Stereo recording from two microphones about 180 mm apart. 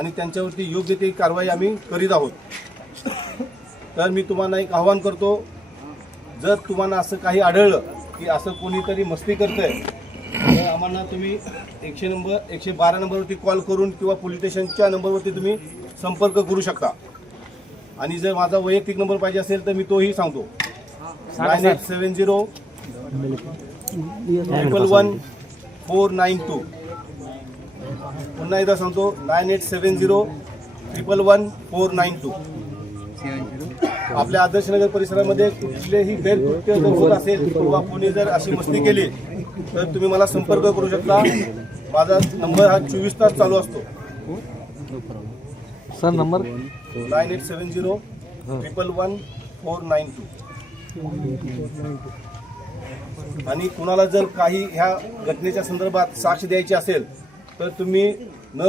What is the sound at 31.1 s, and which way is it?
Speech, 15° right (ahead or behind).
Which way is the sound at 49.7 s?
10° right (ahead or behind).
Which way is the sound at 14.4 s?
15° right (ahead or behind).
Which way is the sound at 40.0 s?
10° right (ahead or behind).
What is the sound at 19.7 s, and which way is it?
Speech, 10° right (ahead or behind).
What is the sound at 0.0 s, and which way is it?
Speech, 10° right (ahead or behind).